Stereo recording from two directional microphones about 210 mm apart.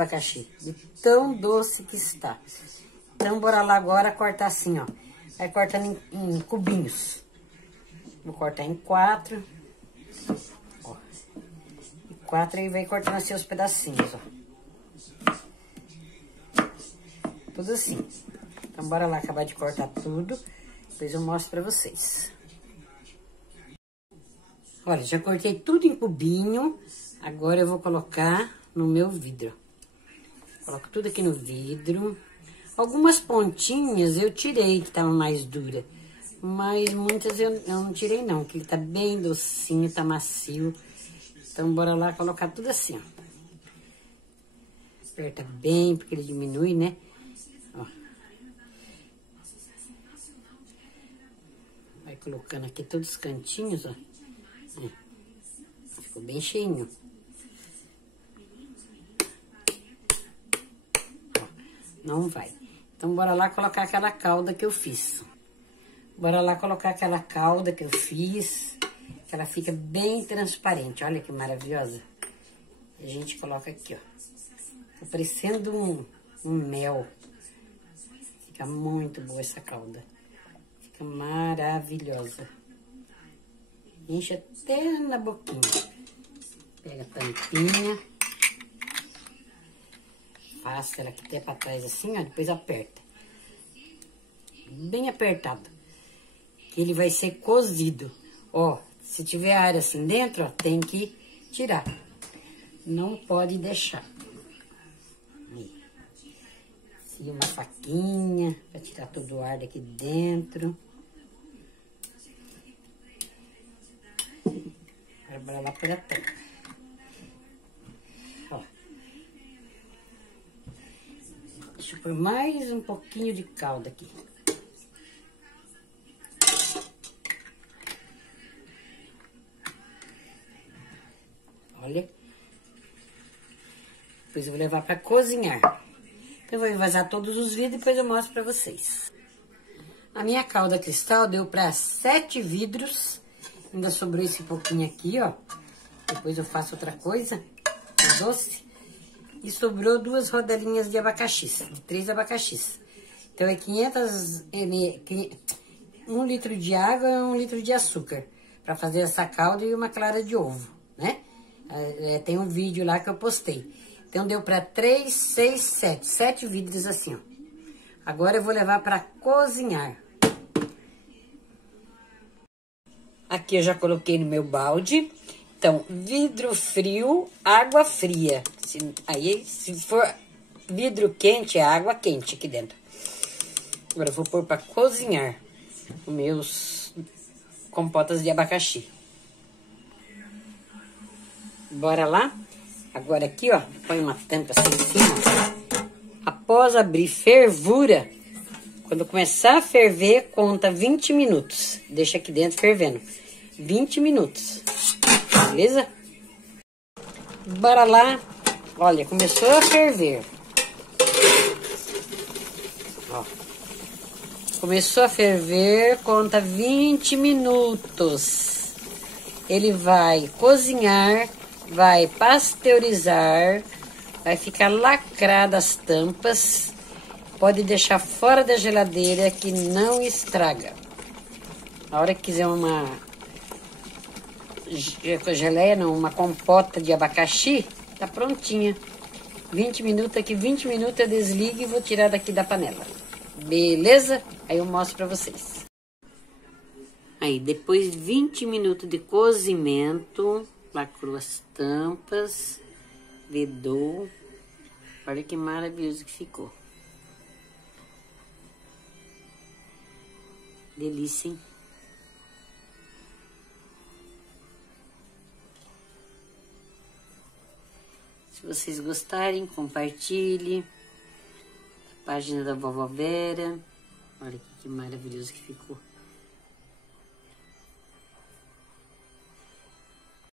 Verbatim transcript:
abacaxi, de tão doce que está. Então, bora lá agora cortar assim, ó. Vai cortando em, em cubinhos. Vou cortar em quatro. Ó. E quatro aí vai cortando assim os pedacinhos, ó. Tudo assim. Então, bora lá acabar de cortar tudo. Depois eu mostro pra vocês. Olha, já cortei tudo em cubinho. Agora eu vou colocar no meu vidro. Coloco tudo aqui no vidro. Algumas pontinhas eu tirei, que estavam mais duras. Mas muitas eu, eu não tirei não, que ele tá bem docinho, tá macio. Então, bora lá colocar tudo assim, ó. Aperta bem, porque ele diminui, né? Ó. Vai colocando aqui todos os cantinhos, ó. É. Ficou bem cheinho. Ó, não vai. Então, bora lá colocar aquela calda que eu fiz. Bora lá colocar aquela calda que eu fiz. Que ela fica bem transparente. Olha que maravilhosa. A gente coloca aqui, ó. Tá parecendo um, um mel. Fica muito boa essa calda. Fica maravilhosa. Enche até na boquinha. Pega a tampinha. Passa ela aqui até pra trás assim, ó. Depois aperta. Bem apertado. Que ele vai ser cozido. Ó, se tiver área assim dentro, ó, tem que tirar. Não pode deixar. Aí. Assim, uma faquinha pra tirar todo o ar daqui dentro. Bora lá por até. Ó. Deixa eu pôr mais um pouquinho de calda aqui. Olha. Depois eu vou levar pra cozinhar. Então, eu vou envasar todos os vidros e depois eu mostro pra vocês. A minha calda cristal deu pra sete vidros. Ainda sobrou esse pouquinho aqui, ó. Depois eu faço outra coisa, doce. E sobrou duas rodelinhas de abacaxi, de três abacaxis. Então, é quinhentos mililitros, um litro de água e um litro de açúcar. Pra fazer essa calda e uma clara de ovo, né? É, tem um vídeo lá que eu postei. Então, deu pra três, seis, sete. Sete vidros assim, ó. Agora eu vou levar pra cozinhar. Aqui eu já coloquei no meu balde. Então, vidro frio, água fria. Se, aí, se for vidro quente, é água quente aqui dentro. Agora eu vou pôr pra cozinhar os meus compotas de abacaxi. Bora lá? Agora aqui, ó, põe uma tampa assim em cima. Após abrir fervura, quando começar a ferver, conta vinte minutos. Deixa aqui dentro fervendo. vinte minutos. Beleza? Bora lá. Olha, começou a ferver. Ó. Começou a ferver, conta vinte minutos. Ele vai cozinhar, vai pasteurizar, vai ficar lacrada as tampas. Pode deixar fora da geladeira que não estraga. A hora que quiser uma geleia, não, uma compota de abacaxi, tá prontinha. vinte minutos aqui, vinte minutos eu desligo e vou tirar daqui da panela. Beleza? Aí eu mostro pra vocês. Aí, depois de vinte minutos de cozimento, lacrou as tampas, vedou. Olha que maravilhoso que ficou. Delícia, hein? Se vocês gostarem, compartilhe. A página da Vovó Vera. Olha que maravilhoso que ficou.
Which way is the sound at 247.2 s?
Centre (ahead or behind).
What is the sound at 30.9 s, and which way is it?
Speech, 25° left (ahead or behind).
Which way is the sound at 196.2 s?
5° right (ahead or behind).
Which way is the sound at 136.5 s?
30° left (ahead or behind).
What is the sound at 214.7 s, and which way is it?
A woman's voice, centre (ahead or behind).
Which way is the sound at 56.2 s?
25° left (ahead or behind).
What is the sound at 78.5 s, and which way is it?
Speech, 35° left (ahead or behind).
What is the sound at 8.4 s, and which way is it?
Speech, 15° left (ahead or behind).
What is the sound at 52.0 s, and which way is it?
A woman's voice, 25° left (ahead or behind).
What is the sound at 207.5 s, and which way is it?
Speech, centre (ahead or behind).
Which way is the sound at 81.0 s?
35° left (ahead or behind).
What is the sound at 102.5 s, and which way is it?
Speech, 35° left (ahead or behind).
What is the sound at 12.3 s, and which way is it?
Speech, 15° left (ahead or behind).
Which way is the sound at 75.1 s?
35° left (ahead or behind).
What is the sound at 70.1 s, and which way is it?
Speech, 35° left (ahead or behind).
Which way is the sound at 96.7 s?
30° left (ahead or behind).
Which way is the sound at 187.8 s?
Centre (ahead or behind).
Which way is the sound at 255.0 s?
Centre (ahead or behind).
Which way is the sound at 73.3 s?
35° left (ahead or behind).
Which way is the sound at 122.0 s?
30° left (ahead or behind).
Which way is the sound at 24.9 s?
25° left (ahead or behind).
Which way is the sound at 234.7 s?
Centre (ahead or behind).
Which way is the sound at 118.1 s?
35° left (ahead or behind).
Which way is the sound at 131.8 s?
35° left (ahead or behind).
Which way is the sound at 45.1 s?
20° left (ahead or behind).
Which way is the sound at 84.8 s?
35° left (ahead or behind).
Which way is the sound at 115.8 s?
20° left (ahead or behind).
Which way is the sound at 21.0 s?
10° left (ahead or behind).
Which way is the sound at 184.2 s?
5° right (ahead or behind).